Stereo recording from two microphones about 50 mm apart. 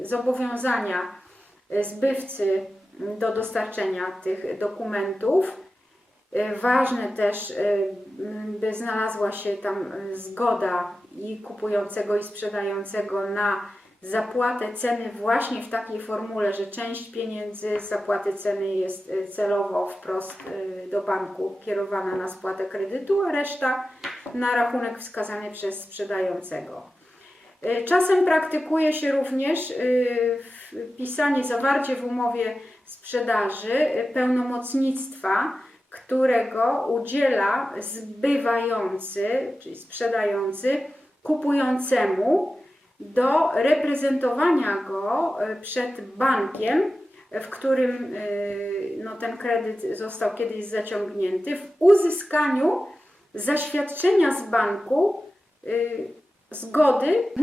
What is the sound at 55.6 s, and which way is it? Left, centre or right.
A man's voice, left.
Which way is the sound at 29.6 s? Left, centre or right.
Left.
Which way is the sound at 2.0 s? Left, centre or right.
Left.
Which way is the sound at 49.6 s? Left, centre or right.
Centre.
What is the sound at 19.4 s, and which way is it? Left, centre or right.
A woman's voice, centre.